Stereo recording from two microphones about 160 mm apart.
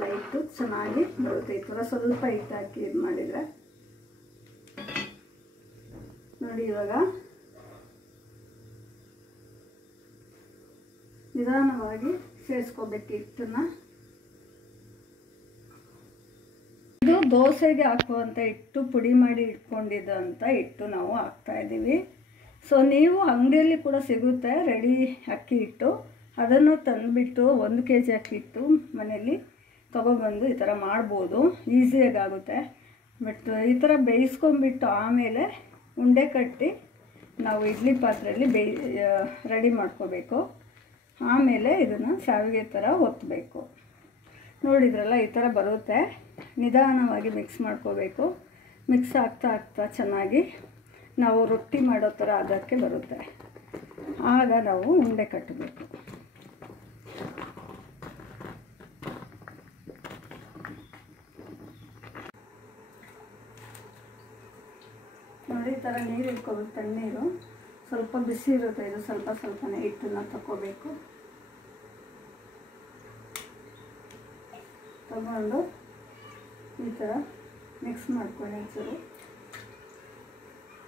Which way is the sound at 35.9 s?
60° left (ahead or behind).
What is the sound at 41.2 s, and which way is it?
A woman's voice, 70° left (ahead or behind).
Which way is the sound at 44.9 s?
60° left (ahead or behind).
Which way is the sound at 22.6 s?
70° left (ahead or behind).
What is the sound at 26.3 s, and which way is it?
A woman's voice, 70° left (ahead or behind).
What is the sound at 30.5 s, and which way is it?
Speech, 55° left (ahead or behind).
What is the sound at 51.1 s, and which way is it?
A woman's voice, 65° left (ahead or behind).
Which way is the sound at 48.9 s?
75° left (ahead or behind).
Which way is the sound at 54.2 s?
75° left (ahead or behind).